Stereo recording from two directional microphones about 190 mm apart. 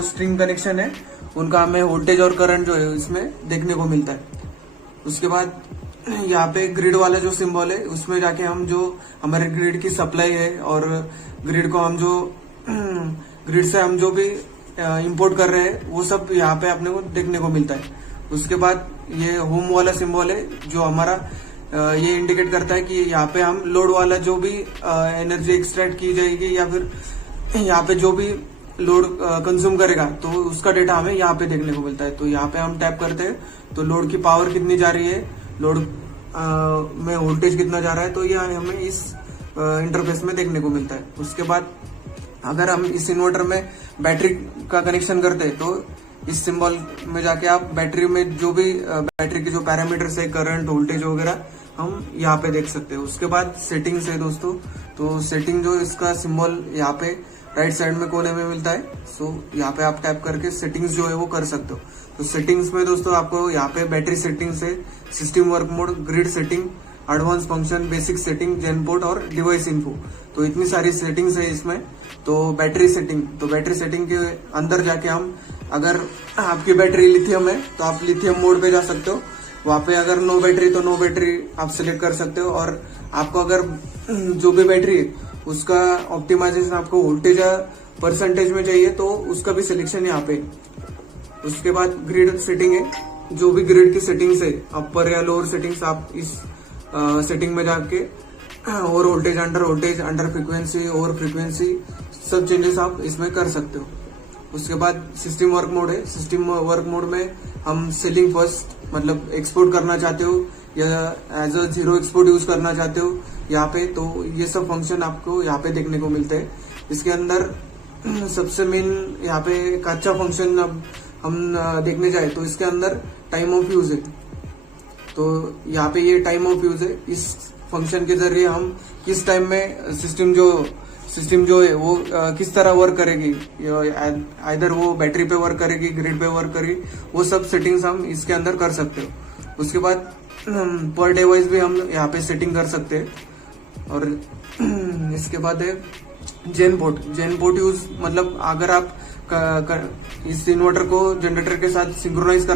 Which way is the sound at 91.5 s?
10° right (ahead or behind).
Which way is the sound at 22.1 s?
30° right (ahead or behind).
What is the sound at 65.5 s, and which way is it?
A man's voice, 20° right (ahead or behind).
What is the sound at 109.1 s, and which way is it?
A man's voice, 20° right (ahead or behind).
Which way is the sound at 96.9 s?
5° right (ahead or behind).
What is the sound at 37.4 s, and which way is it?
A man's voice, 20° right (ahead or behind).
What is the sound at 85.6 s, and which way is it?
A man's voice, 20° right (ahead or behind).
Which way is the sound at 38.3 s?
Centre (ahead or behind).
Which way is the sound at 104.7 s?
20° right (ahead or behind).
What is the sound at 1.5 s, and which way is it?
A man's voice, 35° right (ahead or behind).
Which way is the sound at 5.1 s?
25° right (ahead or behind).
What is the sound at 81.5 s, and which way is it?
Speech, 15° right (ahead or behind).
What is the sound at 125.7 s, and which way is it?
Speech, 20° right (ahead or behind).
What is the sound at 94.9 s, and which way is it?
A man's voice, 10° right (ahead or behind).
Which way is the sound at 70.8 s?
20° right (ahead or behind).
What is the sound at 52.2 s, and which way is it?
A man's voice, 15° right (ahead or behind).